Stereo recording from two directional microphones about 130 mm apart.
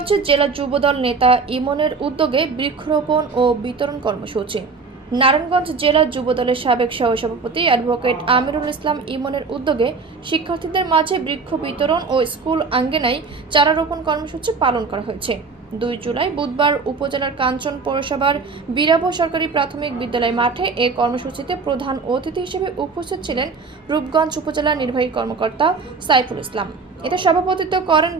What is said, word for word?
জেলা যুবদল নেতা ইমনের উদ্যোগে বৃক্ষরোপণ ও বিতরণ কর্মসূচি। নারায়ণগঞ্জ জেলা যুবদলের সাবেক সহসভাপতি অ্যাডভোকেট আমিরুল ইসলাম ইমনের উদ্যোগে শিক্ষার্থীদের মাঝে বৃক্ষ বিতরণ ও স্কুল আঙ্গিনায় চারা রোপণ কর্মসূচি পালন করা হয়েছে। দুই জুলাই বুধবার উপজেলার কাঞ্চন পৌরসভার বীরাব সরকারি প্রাথমিক বিদ্যালয় মাঠে এ কর্মসূচিতে প্রধান অতিথি হিসেবে উপস্থিত ছিলেন রূপগঞ্জ উপজেলা নির্বাহী কর্মকর্তা সাইফুল ইসলাম। এতে সভাপতিত্ব করেন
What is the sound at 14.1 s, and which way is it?
A woman's voice, 35° right (ahead or behind).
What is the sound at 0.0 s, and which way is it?
A woman's voice, 45° right (ahead or behind).